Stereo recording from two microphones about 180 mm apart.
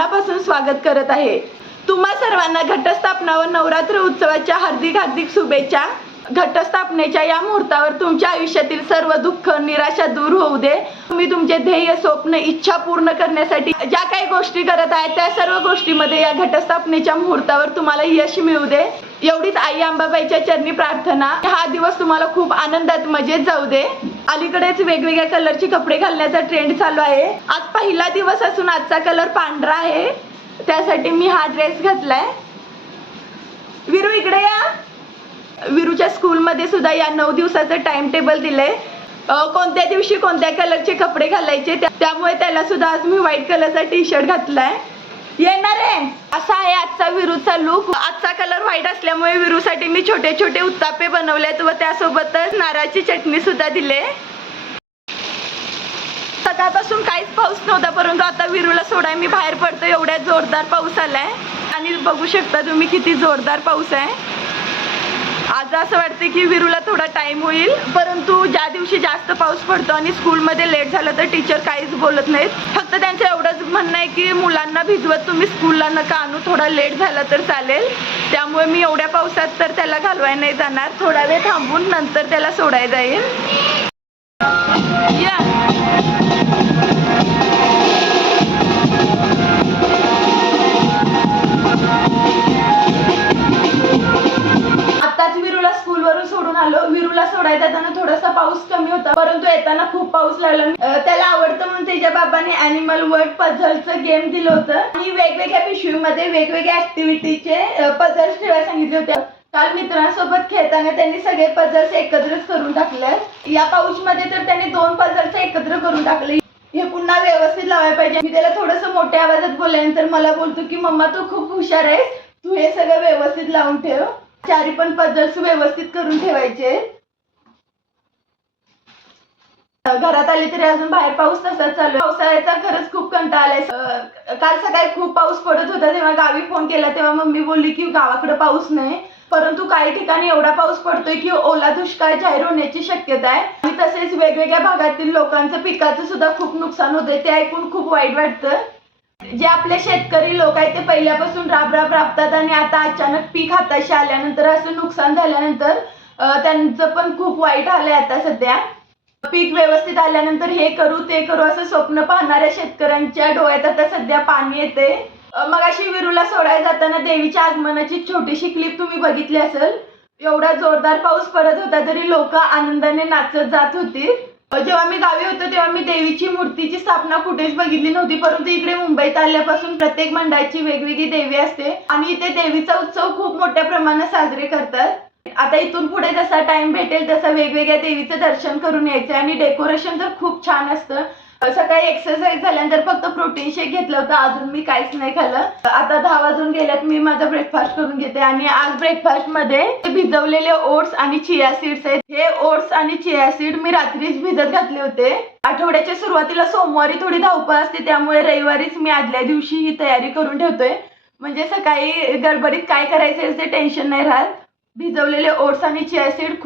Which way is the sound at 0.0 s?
Centre (ahead or behind).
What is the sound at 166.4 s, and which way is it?
A woman's voice, 15° right (ahead or behind).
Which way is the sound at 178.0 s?
15° right (ahead or behind).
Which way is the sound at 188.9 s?
15° right (ahead or behind).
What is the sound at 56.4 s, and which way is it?
A woman's voice, centre (ahead or behind).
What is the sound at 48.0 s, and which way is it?
A woman's voice, 5° left (ahead or behind).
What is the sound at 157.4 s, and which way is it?
A woman's voice, 15° right (ahead or behind).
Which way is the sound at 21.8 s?
5° right (ahead or behind).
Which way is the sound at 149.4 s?
15° right (ahead or behind).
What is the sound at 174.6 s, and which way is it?
A woman's voice, 15° right (ahead or behind).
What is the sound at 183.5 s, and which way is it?
A woman's voice, 15° right (ahead or behind).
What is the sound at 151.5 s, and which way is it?
A woman's voice, 15° right (ahead or behind).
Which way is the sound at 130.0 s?
15° right (ahead or behind).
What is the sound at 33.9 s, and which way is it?
A woman's voice, 10° right (ahead or behind).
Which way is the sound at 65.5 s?
10° right (ahead or behind).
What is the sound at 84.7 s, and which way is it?
Music, centre (ahead or behind).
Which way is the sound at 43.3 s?
5° right (ahead or behind).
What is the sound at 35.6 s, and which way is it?
A woman's voice, centre (ahead or behind).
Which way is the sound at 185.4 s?
15° right (ahead or behind).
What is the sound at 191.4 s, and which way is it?
A woman's voice, 15° right (ahead or behind).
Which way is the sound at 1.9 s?
Centre (ahead or behind).